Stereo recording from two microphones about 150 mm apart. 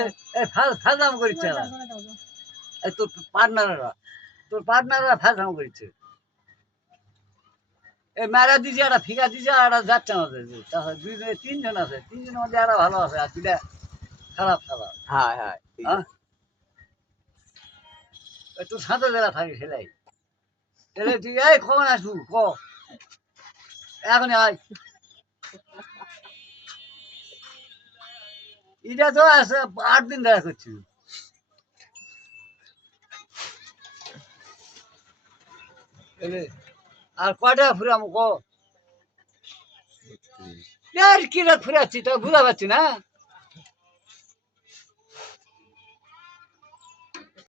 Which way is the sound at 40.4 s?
25° right (ahead or behind).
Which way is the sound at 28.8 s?
25° right (ahead or behind).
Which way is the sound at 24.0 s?
25° right (ahead or behind).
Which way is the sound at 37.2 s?
20° right (ahead or behind).